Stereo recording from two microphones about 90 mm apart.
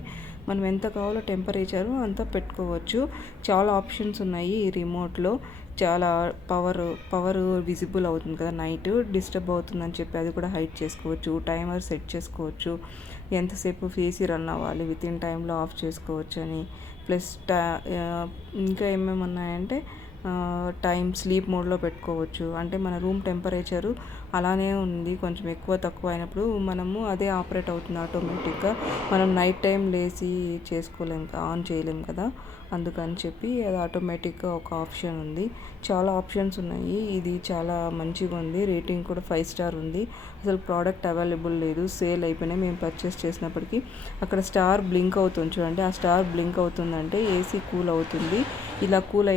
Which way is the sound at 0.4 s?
25° left (ahead or behind).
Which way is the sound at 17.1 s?
30° left (ahead or behind).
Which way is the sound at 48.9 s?
35° left (ahead or behind).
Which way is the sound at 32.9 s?
30° left (ahead or behind).